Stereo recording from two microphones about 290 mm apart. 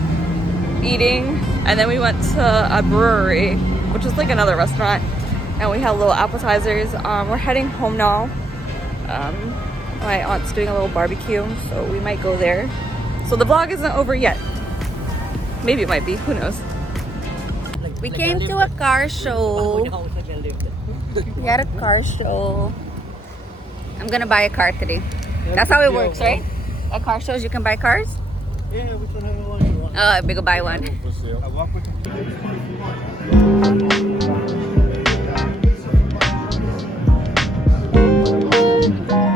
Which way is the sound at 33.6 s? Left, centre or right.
Centre.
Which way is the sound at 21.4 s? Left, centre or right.
Centre.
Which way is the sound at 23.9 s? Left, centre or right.
Centre.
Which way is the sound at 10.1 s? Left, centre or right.
Centre.